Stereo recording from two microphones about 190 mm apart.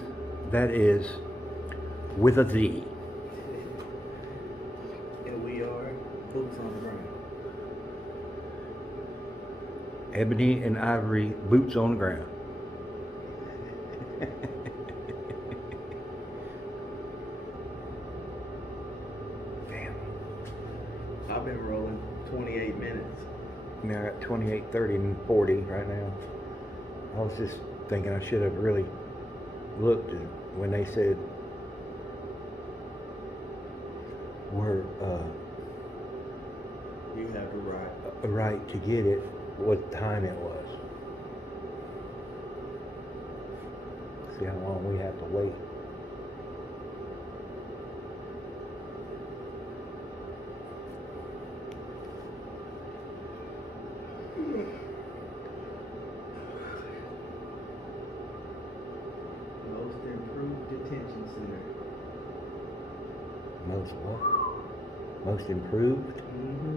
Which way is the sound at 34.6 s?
20° left (ahead or behind).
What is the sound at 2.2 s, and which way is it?
A man's voice, 10° left (ahead or behind).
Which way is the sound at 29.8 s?
10° left (ahead or behind).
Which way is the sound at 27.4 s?
15° left (ahead or behind).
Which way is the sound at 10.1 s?
5° left (ahead or behind).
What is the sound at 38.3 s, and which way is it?
Speech, 15° left (ahead or behind).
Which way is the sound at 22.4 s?
55° left (ahead or behind).